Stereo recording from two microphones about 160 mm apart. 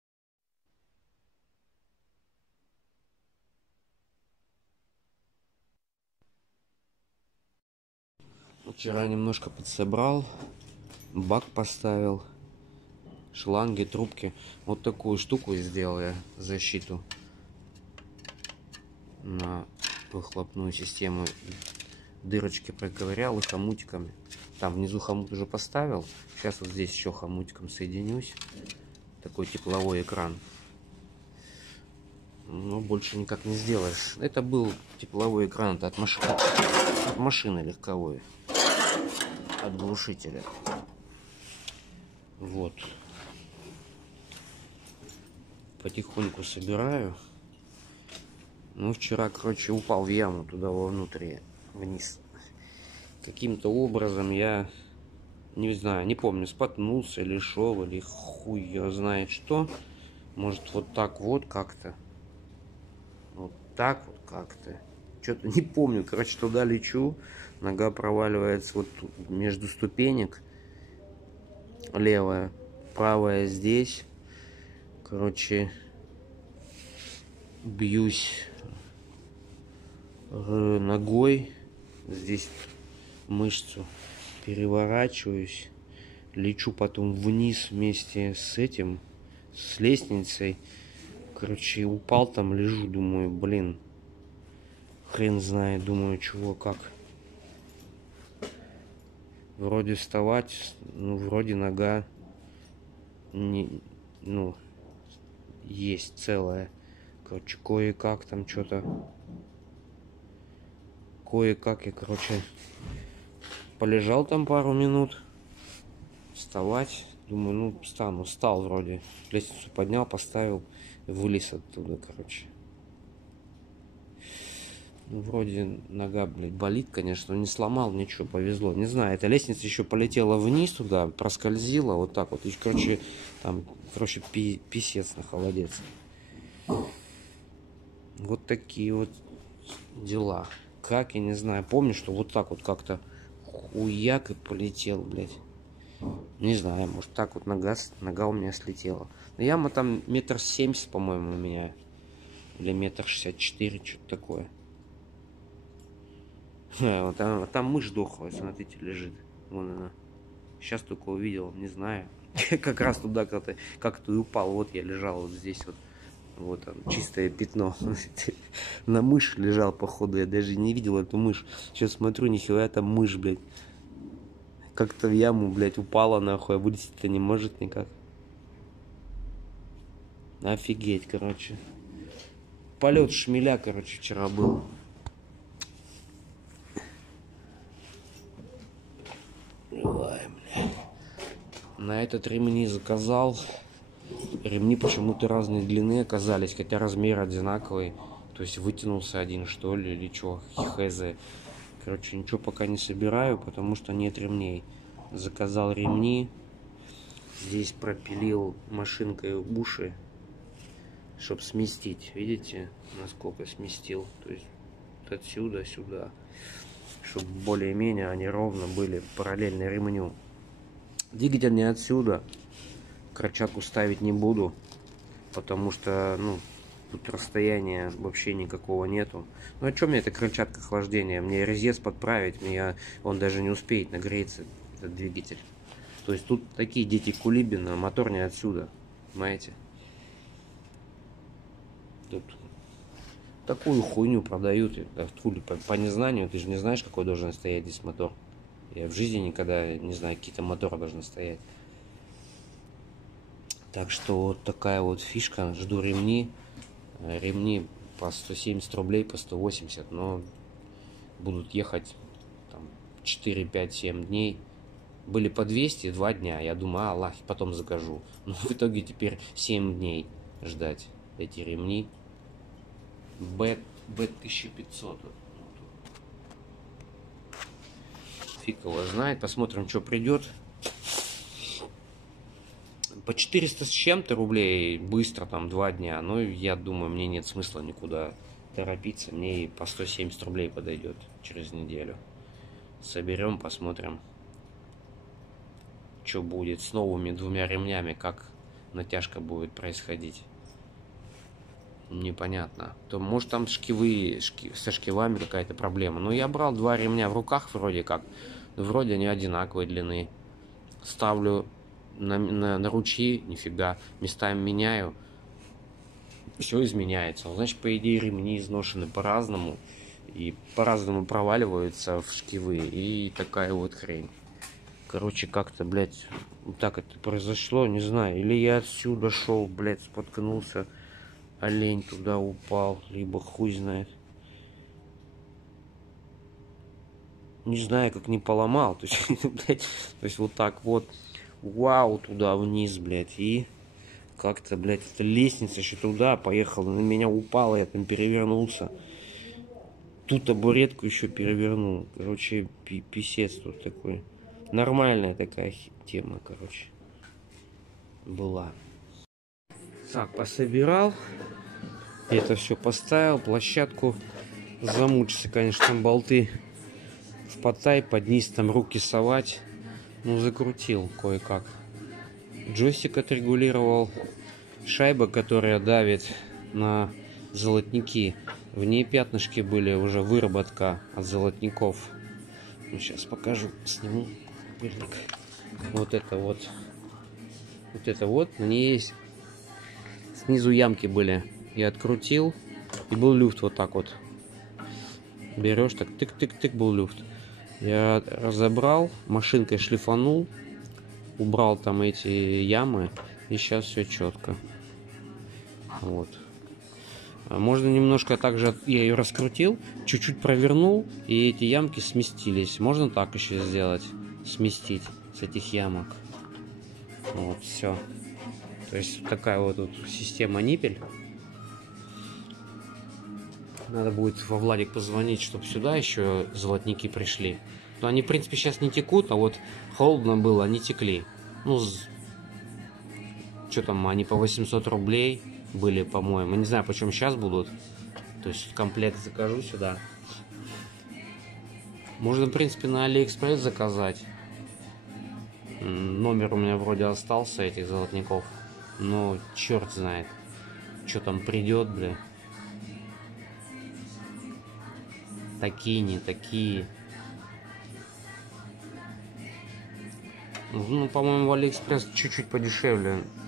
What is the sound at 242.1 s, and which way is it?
Speech, 40° right (ahead or behind).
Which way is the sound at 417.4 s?
60° right (ahead or behind).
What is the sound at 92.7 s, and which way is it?
Speech, 60° right (ahead or behind).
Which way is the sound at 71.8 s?
20° right (ahead or behind).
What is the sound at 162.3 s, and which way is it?
A man's voice, 10° right (ahead or behind).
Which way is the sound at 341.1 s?
20° right (ahead or behind).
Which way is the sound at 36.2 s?
Centre (ahead or behind).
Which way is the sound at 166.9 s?
10° right (ahead or behind).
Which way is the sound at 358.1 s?
50° right (ahead or behind).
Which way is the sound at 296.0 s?
40° right (ahead or behind).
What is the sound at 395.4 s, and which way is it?
Speech, 35° right (ahead or behind).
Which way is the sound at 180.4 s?
40° right (ahead or behind).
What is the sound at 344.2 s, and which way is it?
Speech, 70° right (ahead or behind).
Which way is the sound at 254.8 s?
40° right (ahead or behind).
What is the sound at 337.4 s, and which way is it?
Speech, 45° right (ahead or behind).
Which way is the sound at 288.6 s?
55° right (ahead or behind).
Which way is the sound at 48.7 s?
40° right (ahead or behind).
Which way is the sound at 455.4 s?
45° right (ahead or behind).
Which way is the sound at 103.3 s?
60° right (ahead or behind).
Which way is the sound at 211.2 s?
25° right (ahead or behind).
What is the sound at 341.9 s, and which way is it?
Speech, 30° right (ahead or behind).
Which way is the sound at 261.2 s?
35° right (ahead or behind).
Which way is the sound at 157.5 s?
10° right (ahead or behind).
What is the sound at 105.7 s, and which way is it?
Speech, 65° right (ahead or behind).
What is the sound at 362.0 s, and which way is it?
Speech, 50° right (ahead or behind).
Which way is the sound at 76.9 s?
75° right (ahead or behind).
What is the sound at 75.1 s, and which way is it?
Speech, 25° right (ahead or behind).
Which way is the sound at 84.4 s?
60° right (ahead or behind).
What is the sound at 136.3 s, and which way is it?
Hiss, 60° right (ahead or behind).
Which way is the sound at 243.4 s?
20° right (ahead or behind).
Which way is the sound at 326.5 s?
35° right (ahead or behind).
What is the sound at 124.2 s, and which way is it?
Snort, 50° right (ahead or behind).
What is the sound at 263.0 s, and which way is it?
Speech, 30° right (ahead or behind).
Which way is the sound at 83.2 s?
35° right (ahead or behind).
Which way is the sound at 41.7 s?
40° right (ahead or behind).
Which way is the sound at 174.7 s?
30° right (ahead or behind).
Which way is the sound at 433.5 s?
40° right (ahead or behind).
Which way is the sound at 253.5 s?
50° right (ahead or behind).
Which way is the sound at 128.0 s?
60° right (ahead or behind).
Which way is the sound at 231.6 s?
15° right (ahead or behind).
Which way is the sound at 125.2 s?
55° right (ahead or behind).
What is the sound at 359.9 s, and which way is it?
Speech, 60° right (ahead or behind).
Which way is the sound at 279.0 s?
30° right (ahead or behind).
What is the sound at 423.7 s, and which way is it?
Speech, 60° right (ahead or behind).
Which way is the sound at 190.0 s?
55° right (ahead or behind).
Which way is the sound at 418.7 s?
65° right (ahead or behind).